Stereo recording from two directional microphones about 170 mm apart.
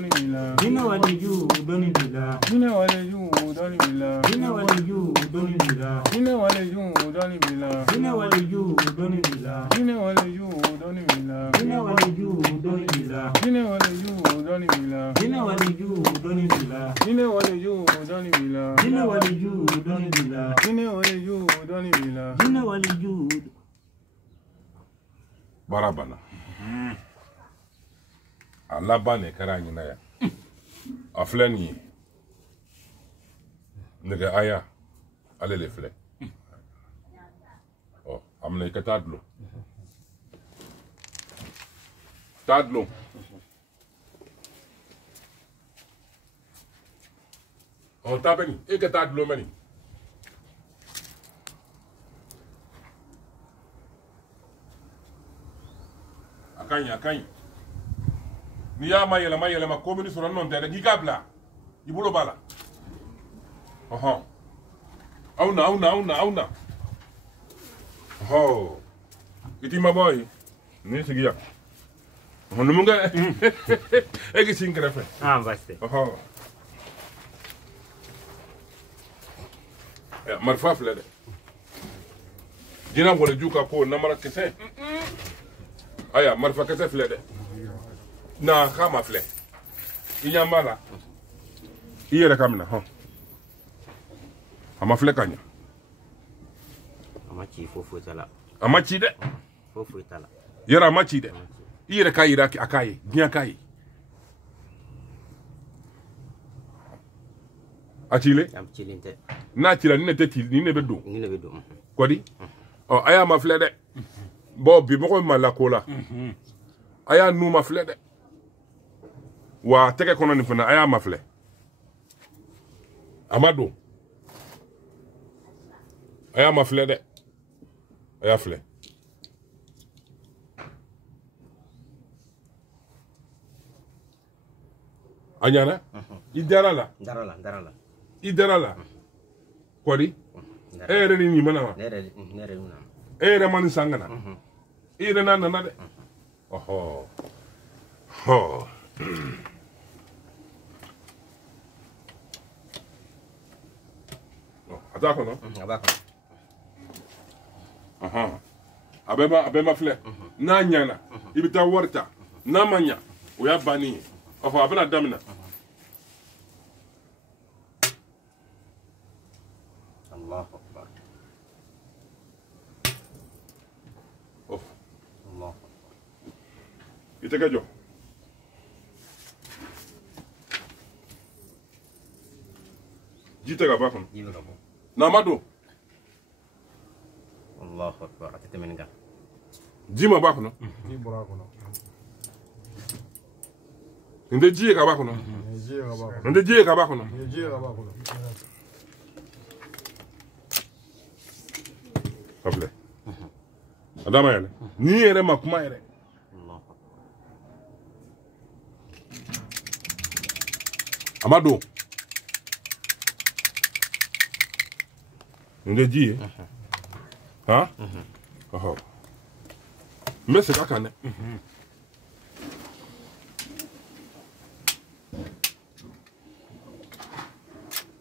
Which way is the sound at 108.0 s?
5° right (ahead or behind).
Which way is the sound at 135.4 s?
35° right (ahead or behind).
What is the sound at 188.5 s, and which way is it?
A man's voice, 10° right (ahead or behind).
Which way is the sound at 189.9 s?
10° right (ahead or behind).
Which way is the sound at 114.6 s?
20° right (ahead or behind).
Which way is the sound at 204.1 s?
25° right (ahead or behind).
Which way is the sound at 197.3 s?
10° left (ahead or behind).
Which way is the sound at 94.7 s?
5° right (ahead or behind).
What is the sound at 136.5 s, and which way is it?
Speech, 20° right (ahead or behind).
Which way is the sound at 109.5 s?
10° right (ahead or behind).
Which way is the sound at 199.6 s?
10° left (ahead or behind).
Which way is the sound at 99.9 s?
5° right (ahead or behind).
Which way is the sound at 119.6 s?
Centre (ahead or behind).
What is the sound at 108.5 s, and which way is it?
Speech, 20° right (ahead or behind).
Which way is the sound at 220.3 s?
40° right (ahead or behind).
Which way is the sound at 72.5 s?
Centre (ahead or behind).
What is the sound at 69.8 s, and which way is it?
Speech, 10° right (ahead or behind).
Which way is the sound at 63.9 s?
Centre (ahead or behind).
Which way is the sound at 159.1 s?
Centre (ahead or behind).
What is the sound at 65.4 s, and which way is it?
A man's voice, 5° right (ahead or behind).